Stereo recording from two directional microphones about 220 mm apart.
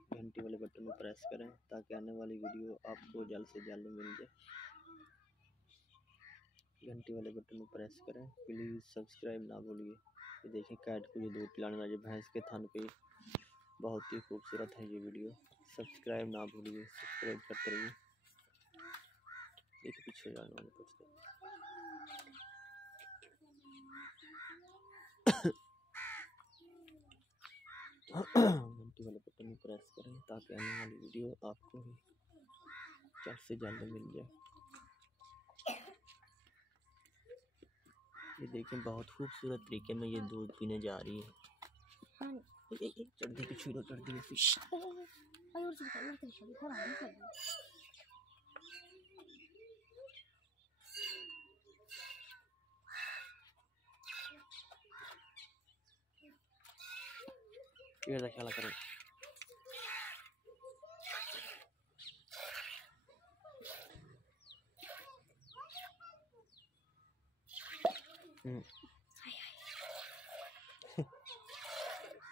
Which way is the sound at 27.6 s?
15° left (ahead or behind).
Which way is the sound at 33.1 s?
5° left (ahead or behind).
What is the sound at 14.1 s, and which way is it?
Speech, 5° left (ahead or behind).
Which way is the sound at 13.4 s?
5° left (ahead or behind).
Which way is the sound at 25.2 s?
5° left (ahead or behind).